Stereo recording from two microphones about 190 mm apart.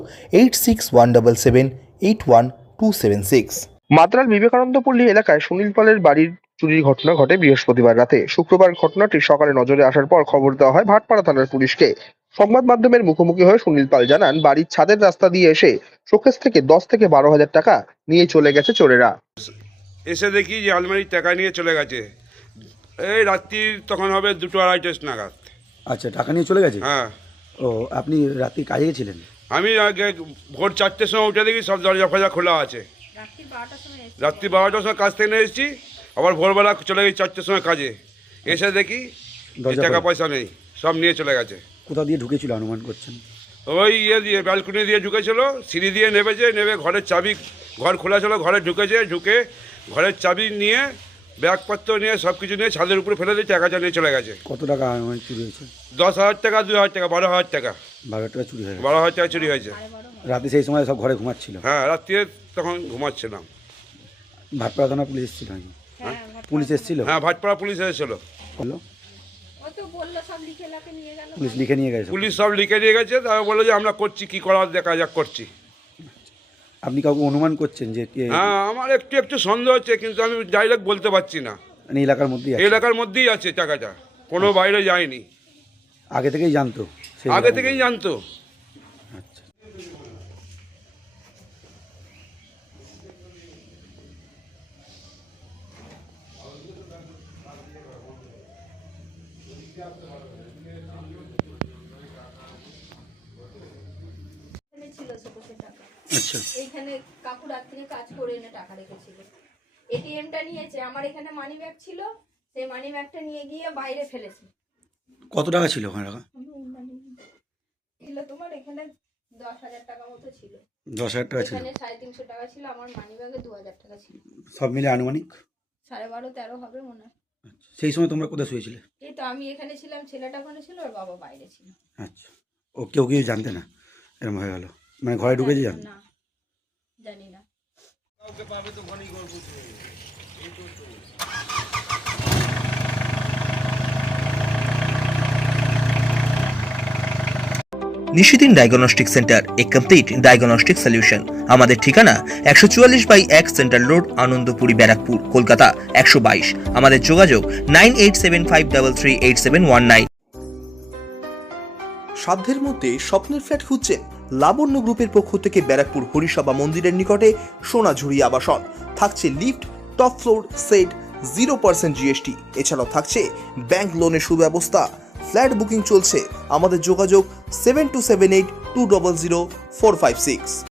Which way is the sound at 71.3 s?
5° left (ahead or behind).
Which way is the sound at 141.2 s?
Centre (ahead or behind).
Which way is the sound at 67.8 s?
10° left (ahead or behind).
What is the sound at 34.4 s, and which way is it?
A man's voice, 5° left (ahead or behind).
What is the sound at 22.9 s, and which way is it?
A man's voice, 5° left (ahead or behind).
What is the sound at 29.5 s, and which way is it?
A man's voice, 5° left (ahead or behind).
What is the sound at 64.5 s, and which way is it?
A man's voice, 5° left (ahead or behind).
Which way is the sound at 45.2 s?
10° left (ahead or behind).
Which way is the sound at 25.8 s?
25° left (ahead or behind).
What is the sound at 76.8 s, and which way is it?
Speech, 5° left (ahead or behind).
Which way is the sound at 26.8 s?
10° left (ahead or behind).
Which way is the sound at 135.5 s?
15° left (ahead or behind).